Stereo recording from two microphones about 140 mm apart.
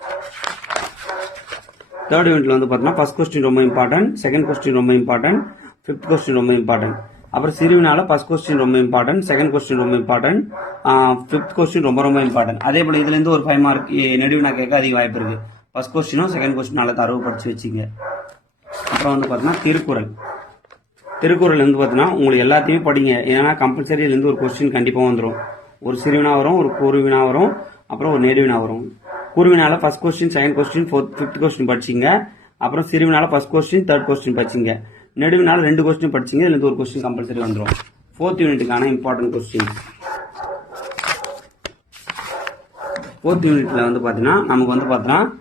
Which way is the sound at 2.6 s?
20° left (ahead or behind).